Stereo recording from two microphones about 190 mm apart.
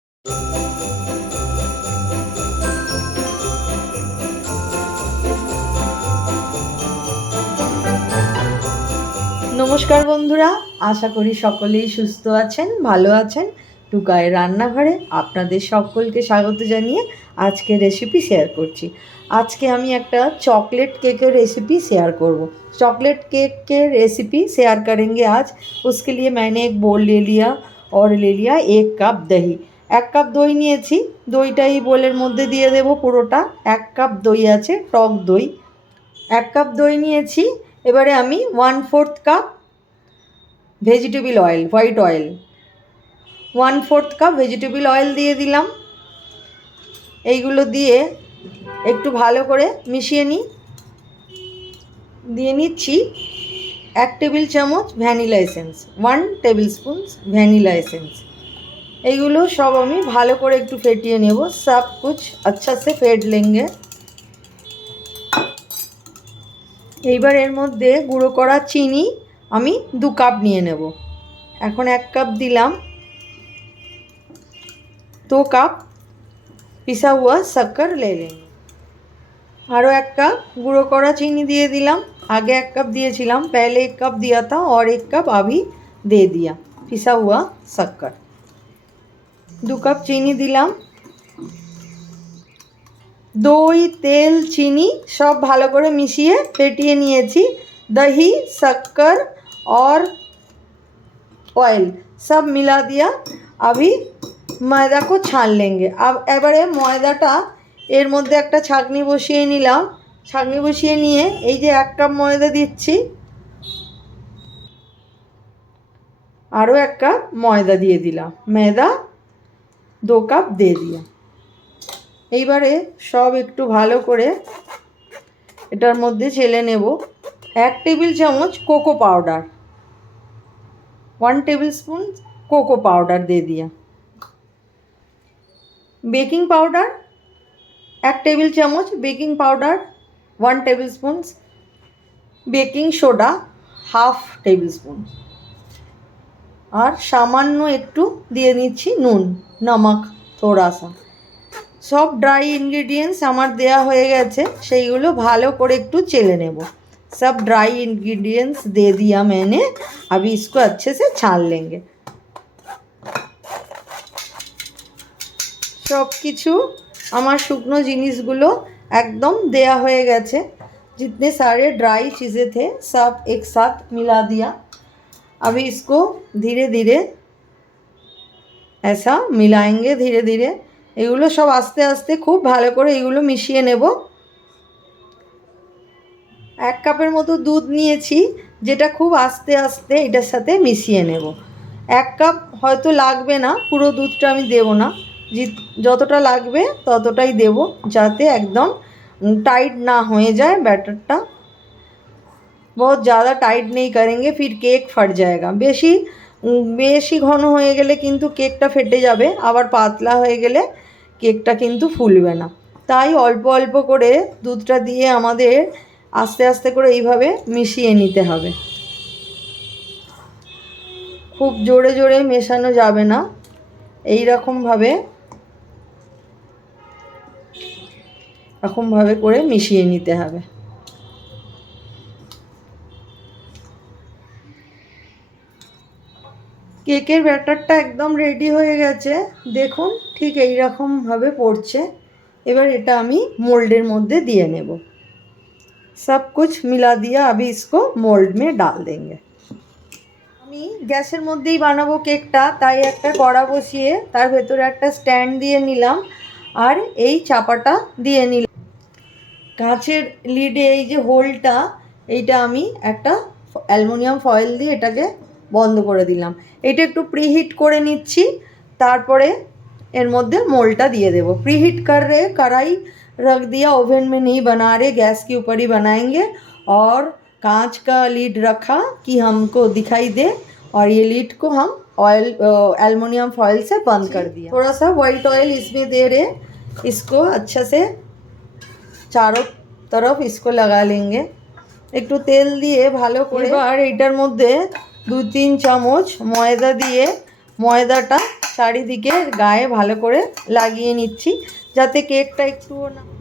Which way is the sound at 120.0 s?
10° left (ahead or behind).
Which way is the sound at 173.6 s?
10° left (ahead or behind).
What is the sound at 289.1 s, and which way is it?
Speech, 20° left (ahead or behind).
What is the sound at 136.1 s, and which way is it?
Speech, 10° left (ahead or behind).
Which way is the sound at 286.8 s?
40° left (ahead or behind).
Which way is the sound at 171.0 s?
25° left (ahead or behind).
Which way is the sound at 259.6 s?
35° left (ahead or behind).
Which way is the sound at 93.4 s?
5° right (ahead or behind).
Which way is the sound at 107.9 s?
Centre (ahead or behind).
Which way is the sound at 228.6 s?
5° left (ahead or behind).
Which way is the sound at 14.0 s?
10° right (ahead or behind).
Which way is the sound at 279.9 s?
35° left (ahead or behind).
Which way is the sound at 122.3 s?
20° left (ahead or behind).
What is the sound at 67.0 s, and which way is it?
Speech, 5° left (ahead or behind).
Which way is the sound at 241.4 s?
25° left (ahead or behind).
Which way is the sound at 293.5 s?
5° left (ahead or behind).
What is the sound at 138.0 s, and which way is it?
Speech, 10° left (ahead or behind).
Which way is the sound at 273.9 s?
20° left (ahead or behind).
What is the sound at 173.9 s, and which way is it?
Speech, 5° right (ahead or behind).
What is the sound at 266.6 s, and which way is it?
A woman's voice, 10° left (ahead or behind).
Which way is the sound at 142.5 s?
10° right (ahead or behind).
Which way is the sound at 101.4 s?
20° right (ahead or behind).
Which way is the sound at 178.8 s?
5° left (ahead or behind).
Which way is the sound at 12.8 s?
15° right (ahead or behind).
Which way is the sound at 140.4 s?
10° left (ahead or behind).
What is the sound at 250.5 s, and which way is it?
Speech, 15° left (ahead or behind).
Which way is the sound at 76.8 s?
Centre (ahead or behind).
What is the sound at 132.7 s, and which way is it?
Speech, 5° left (ahead or behind).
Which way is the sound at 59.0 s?
5° left (ahead or behind).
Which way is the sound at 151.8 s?
Centre (ahead or behind).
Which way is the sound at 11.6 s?
5° left (ahead or behind).